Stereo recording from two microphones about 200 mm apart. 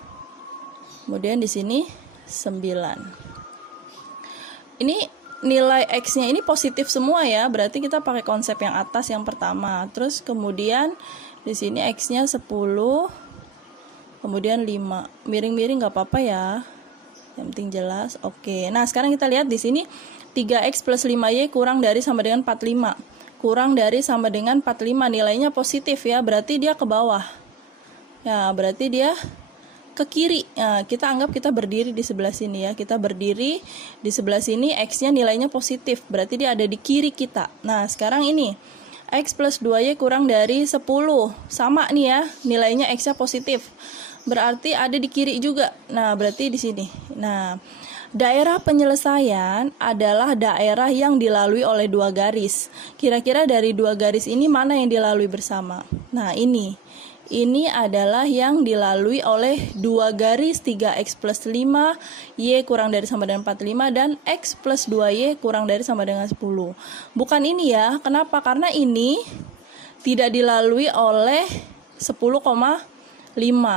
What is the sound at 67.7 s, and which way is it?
A woman's voice, 40° right (ahead or behind).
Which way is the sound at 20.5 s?
35° right (ahead or behind).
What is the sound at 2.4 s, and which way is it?
Speech, 40° right (ahead or behind).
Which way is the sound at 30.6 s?
35° right (ahead or behind).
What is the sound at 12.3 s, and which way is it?
Speech, 45° right (ahead or behind).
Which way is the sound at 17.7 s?
35° right (ahead or behind).